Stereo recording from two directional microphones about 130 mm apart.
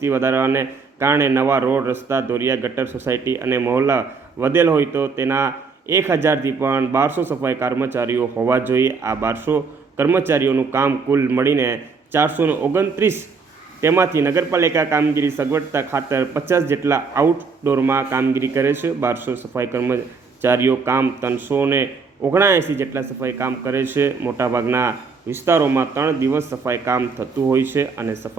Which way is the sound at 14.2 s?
20° right (ahead or behind).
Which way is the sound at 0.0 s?
20° right (ahead or behind).